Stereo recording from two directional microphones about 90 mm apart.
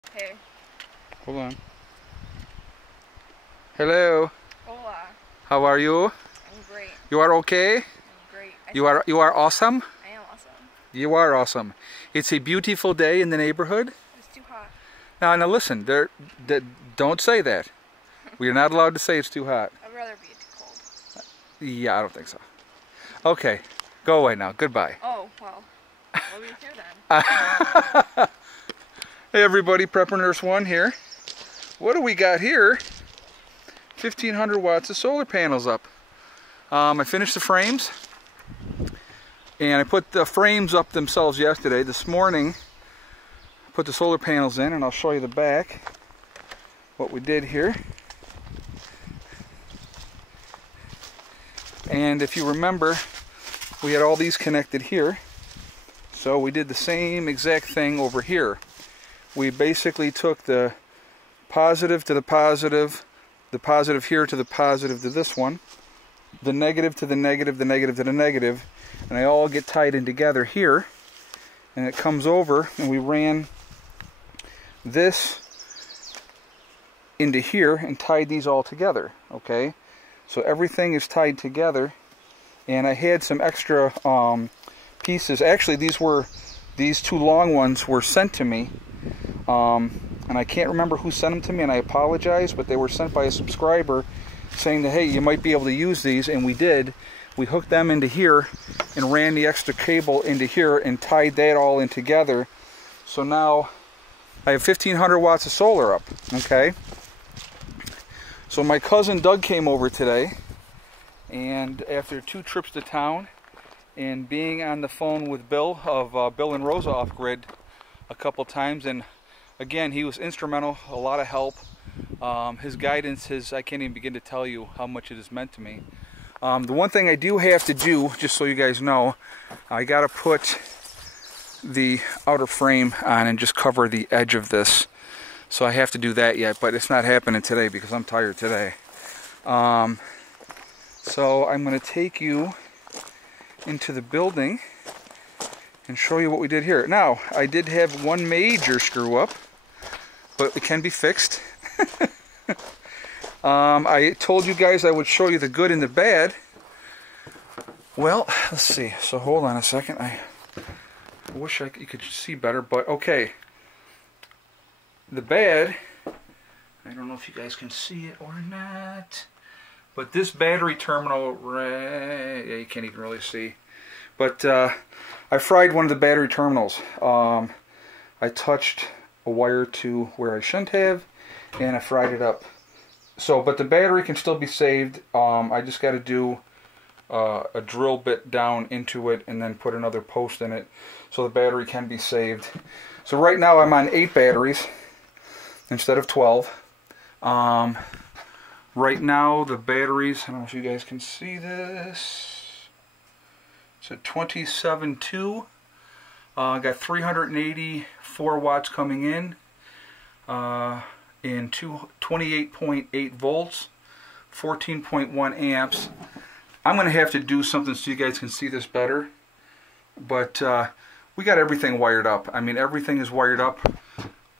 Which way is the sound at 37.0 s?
20° left (ahead or behind).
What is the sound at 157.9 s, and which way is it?
Speech, 30° left (ahead or behind).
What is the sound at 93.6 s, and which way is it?
Speech, 55° left (ahead or behind).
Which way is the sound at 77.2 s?
30° left (ahead or behind).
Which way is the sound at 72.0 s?
35° left (ahead or behind).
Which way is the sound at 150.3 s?
25° left (ahead or behind).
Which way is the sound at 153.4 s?
30° left (ahead or behind).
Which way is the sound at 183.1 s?
40° left (ahead or behind).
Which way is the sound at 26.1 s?
10° left (ahead or behind).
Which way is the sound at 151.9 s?
30° left (ahead or behind).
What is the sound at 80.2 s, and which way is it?
Speech, 35° left (ahead or behind).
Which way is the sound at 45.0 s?
40° left (ahead or behind).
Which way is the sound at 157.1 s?
25° left (ahead or behind).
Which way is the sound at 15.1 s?
15° left (ahead or behind).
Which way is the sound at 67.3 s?
30° left (ahead or behind).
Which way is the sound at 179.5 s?
45° left (ahead or behind).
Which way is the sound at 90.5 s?
30° left (ahead or behind).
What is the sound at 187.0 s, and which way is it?
Speech, 15° left (ahead or behind).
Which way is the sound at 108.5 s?
30° left (ahead or behind).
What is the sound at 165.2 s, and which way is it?
Speech, 25° left (ahead or behind).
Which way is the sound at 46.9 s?
35° left (ahead or behind).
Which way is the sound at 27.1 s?
15° left (ahead or behind).